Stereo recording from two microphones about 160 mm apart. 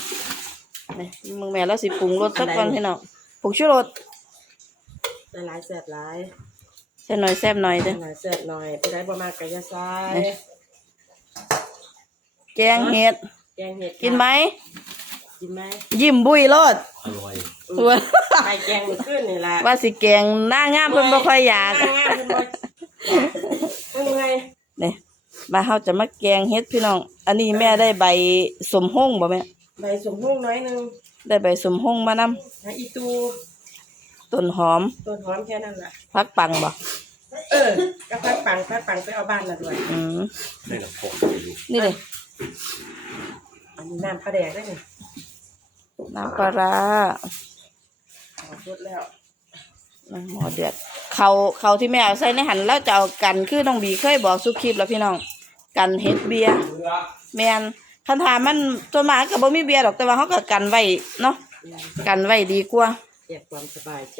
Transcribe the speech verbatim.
นี่มึงแม่แล้วสิปรุงรสสักก่อนพี่น้องปรุงชูรสหลายแซ่บหลายแซ่บหน่อยแซ่บหน่อยจ้ะหน่อยแซ่บหน่อยไปได้ประมาณกะยาซ้ายแกงเห็ดแกงเห็ดกินไหมกินไหมยิ้มบุยรสอร่อยไข่แกงมันขึ้นนี่แหละว่าสิแกงหน้างามเพิ่นบ่ค่อยอยากหน้างามเพิ่นบ่เป็นยังไงนี่มาเฮาจะมาแกงเห็ดพี่น้องอันนี้แม่ได้ใบสมห้งบ่แม่ใบสมห้งน้อยนึงได้ใบสมห้งมานำอีตูต้นหอมต้นหอมแค่นั้นแหละพักปังบ่เออก็พักปังพักปังไปเอาบ้านมาด้วยอืมได้ละพอนี่เลยอันนี้น้ำปลาแดกได้นี่น้ำปลาร้าหมดแล้วหมอเดือดเขาเขาที่แม่เอาใส่ในหั่นแล้วจะเอากันคือน้องบีเคยบอกสุคลิปแล้วพี่น้องกันเฮ็ดเบียร์แม่นคันถามมันตัวมาก็บ่มีเบียร์ดอกแต่ว่าเฮาก็กันไว้เนาะกันไว้ดีกว่าเก็บความสบายใจ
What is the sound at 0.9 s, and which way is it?
Speech, 5° right (ahead or behind).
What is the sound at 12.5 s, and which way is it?
Speech, 15° right (ahead or behind).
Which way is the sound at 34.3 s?
10° right (ahead or behind).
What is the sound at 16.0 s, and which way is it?
Speech, 10° right (ahead or behind).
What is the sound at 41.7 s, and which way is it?
Speech, 30° right (ahead or behind).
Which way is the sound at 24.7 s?
15° right (ahead or behind).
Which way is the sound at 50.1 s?
15° right (ahead or behind).